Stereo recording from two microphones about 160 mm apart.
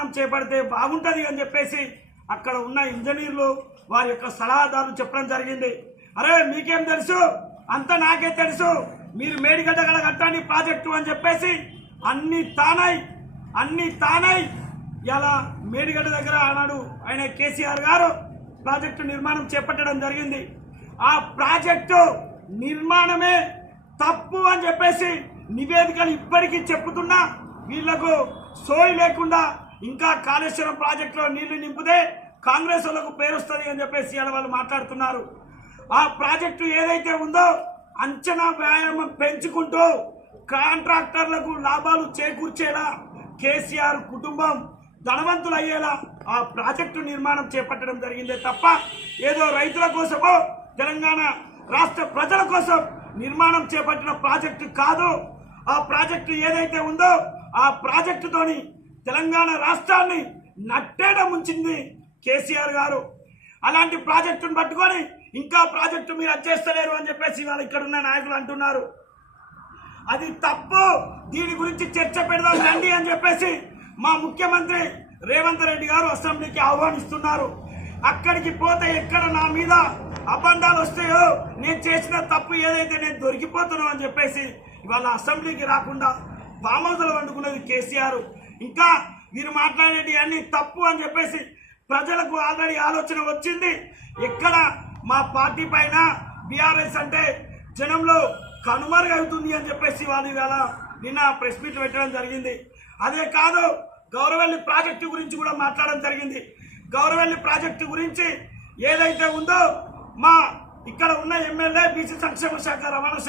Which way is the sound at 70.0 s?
20° left (ahead or behind).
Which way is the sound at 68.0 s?
20° left (ahead or behind).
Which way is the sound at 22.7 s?
15° left (ahead or behind).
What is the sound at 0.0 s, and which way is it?
A man's voice, 20° left (ahead or behind).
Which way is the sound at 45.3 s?
20° left (ahead or behind).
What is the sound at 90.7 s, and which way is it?
A man's voice, 20° left (ahead or behind).